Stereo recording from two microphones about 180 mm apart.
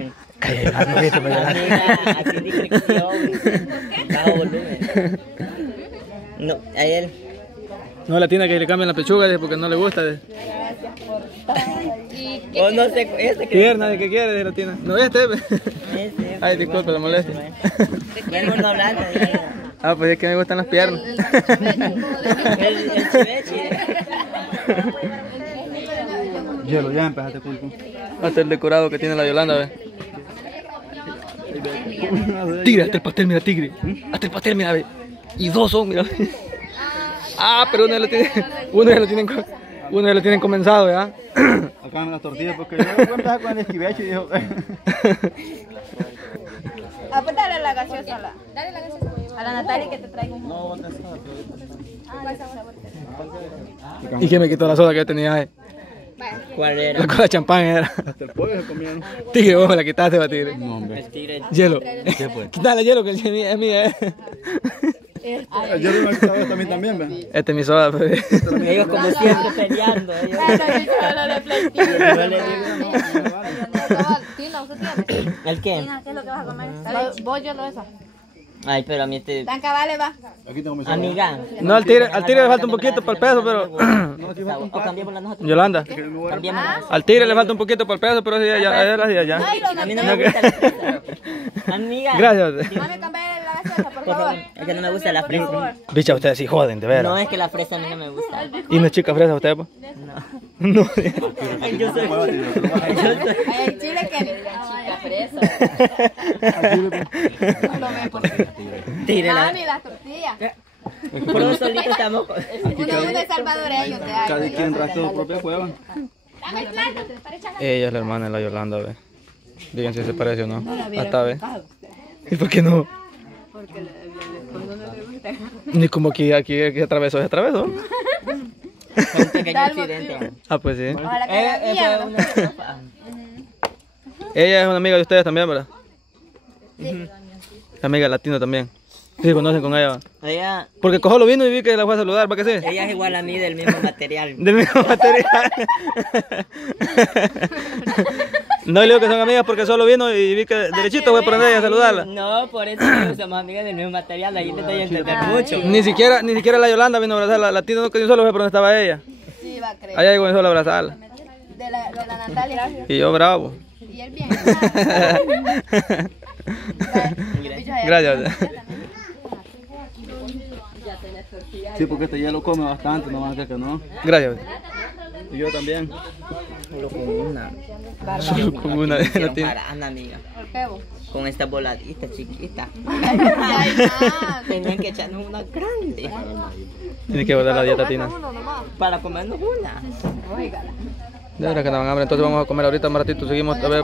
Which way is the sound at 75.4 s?
20° right (ahead or behind).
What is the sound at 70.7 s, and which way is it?
Speech, 5° right (ahead or behind).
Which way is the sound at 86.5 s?
10° right (ahead or behind).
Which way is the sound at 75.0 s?
20° right (ahead or behind).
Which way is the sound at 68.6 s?
55° right (ahead or behind).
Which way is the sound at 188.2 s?
20° right (ahead or behind).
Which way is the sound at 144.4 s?
5° right (ahead or behind).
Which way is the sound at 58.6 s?
5° left (ahead or behind).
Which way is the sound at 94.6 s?
55° right (ahead or behind).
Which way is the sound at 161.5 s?
20° right (ahead or behind).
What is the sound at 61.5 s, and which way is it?
A man's voice, 40° left (ahead or behind).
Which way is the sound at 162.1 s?
20° right (ahead or behind).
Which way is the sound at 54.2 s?
15° left (ahead or behind).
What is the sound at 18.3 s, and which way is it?
Speech, 50° right (ahead or behind).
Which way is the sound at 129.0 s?
Centre (ahead or behind).